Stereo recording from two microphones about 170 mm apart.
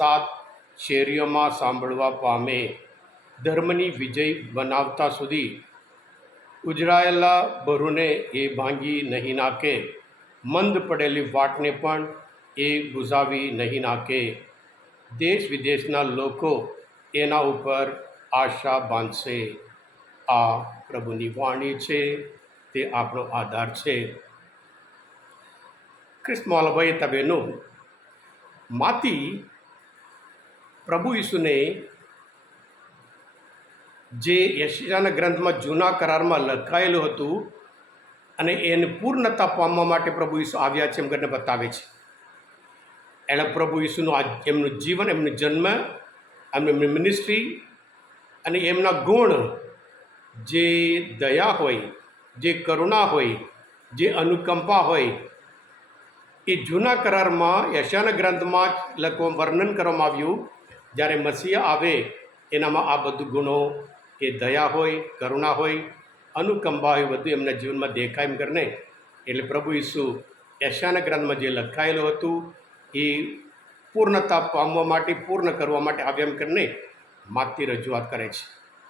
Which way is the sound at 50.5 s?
10° right (ahead or behind).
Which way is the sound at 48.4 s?
5° right (ahead or behind).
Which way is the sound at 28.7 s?
10° right (ahead or behind).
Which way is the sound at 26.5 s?
10° right (ahead or behind).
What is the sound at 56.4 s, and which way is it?
Speech, 10° right (ahead or behind).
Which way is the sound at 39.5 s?
10° right (ahead or behind).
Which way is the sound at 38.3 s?
15° right (ahead or behind).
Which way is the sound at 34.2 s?
10° right (ahead or behind).